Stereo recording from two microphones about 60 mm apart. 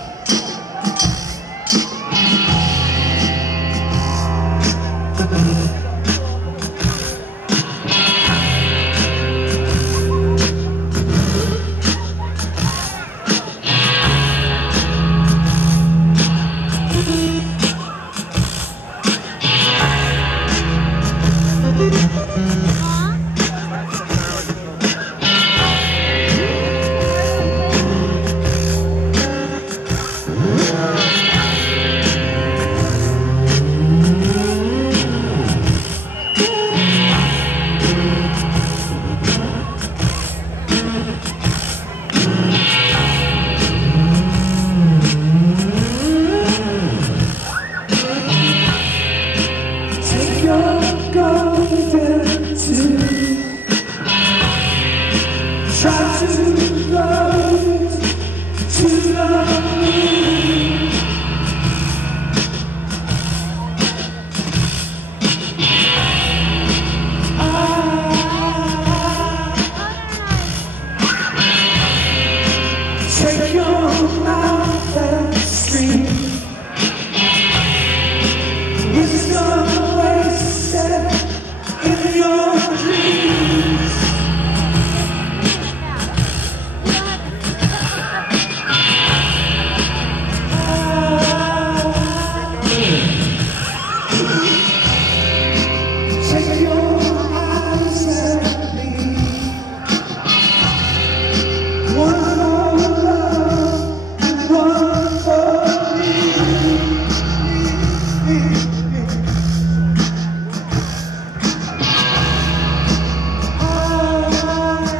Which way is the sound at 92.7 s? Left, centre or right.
Right.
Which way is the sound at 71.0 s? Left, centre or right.
Right.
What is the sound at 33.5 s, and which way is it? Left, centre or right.
Vehicle, right.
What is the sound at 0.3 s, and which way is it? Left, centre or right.
Music, right.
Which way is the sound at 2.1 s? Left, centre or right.
Right.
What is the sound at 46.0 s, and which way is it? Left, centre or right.
Vehicle, right.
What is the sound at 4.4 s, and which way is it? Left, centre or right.
Music, right.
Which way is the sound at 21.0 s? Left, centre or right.
Right.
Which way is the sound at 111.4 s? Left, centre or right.
Right.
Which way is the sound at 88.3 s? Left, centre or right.
Right.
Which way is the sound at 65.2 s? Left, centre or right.
Right.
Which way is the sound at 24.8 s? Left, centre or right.
Right.